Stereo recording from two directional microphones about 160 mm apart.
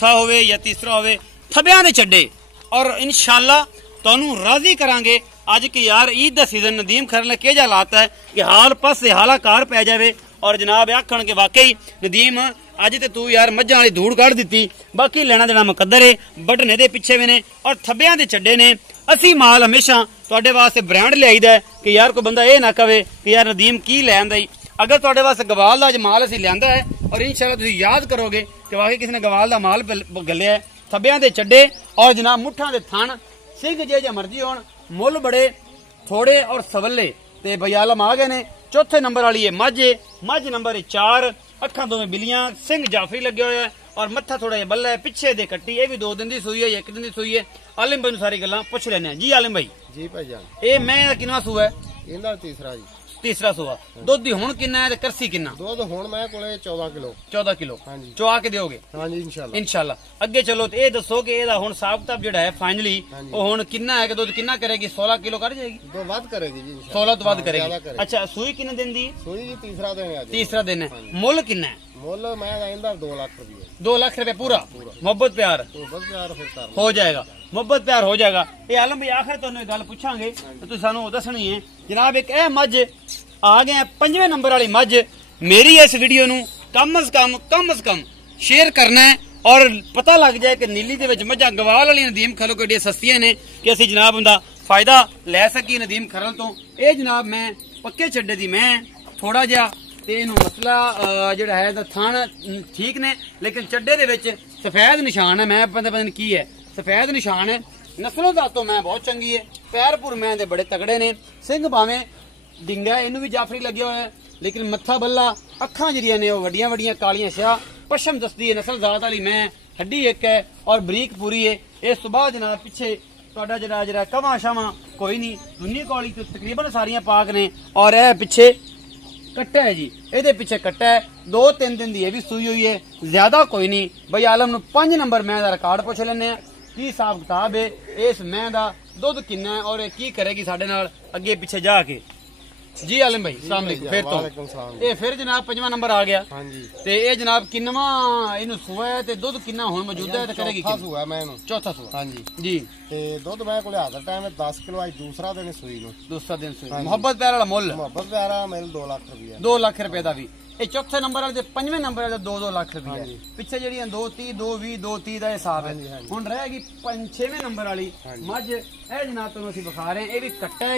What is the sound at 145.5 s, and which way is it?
A man's voice, 5° left (ahead or behind).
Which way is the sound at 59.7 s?
5° left (ahead or behind).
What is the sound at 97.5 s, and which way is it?
Speech, 15° left (ahead or behind).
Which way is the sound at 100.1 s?
25° left (ahead or behind).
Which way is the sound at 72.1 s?
15° right (ahead or behind).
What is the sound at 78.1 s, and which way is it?
Speech, centre (ahead or behind).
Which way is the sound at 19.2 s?
35° right (ahead or behind).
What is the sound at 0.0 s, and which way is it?
A man's voice, 55° right (ahead or behind).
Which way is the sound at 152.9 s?
25° right (ahead or behind).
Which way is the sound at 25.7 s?
50° right (ahead or behind).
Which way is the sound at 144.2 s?
15° right (ahead or behind).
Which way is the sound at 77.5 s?
20° left (ahead or behind).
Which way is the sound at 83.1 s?
40° right (ahead or behind).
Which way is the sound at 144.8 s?
5° left (ahead or behind).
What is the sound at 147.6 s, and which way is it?
Speech, 5° right (ahead or behind).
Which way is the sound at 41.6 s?
35° right (ahead or behind).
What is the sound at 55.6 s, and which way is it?
Speech, 15° right (ahead or behind).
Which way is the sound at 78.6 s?
45° right (ahead or behind).